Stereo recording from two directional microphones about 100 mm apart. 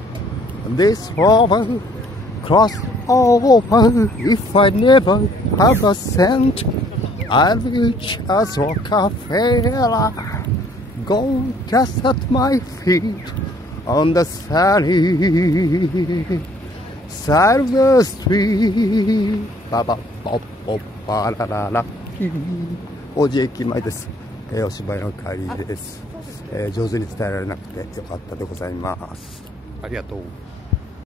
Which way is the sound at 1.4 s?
50° left (ahead or behind).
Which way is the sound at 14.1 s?
35° left (ahead or behind).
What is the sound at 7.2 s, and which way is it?
Speech, 50° left (ahead or behind).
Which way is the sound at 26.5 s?
35° left (ahead or behind).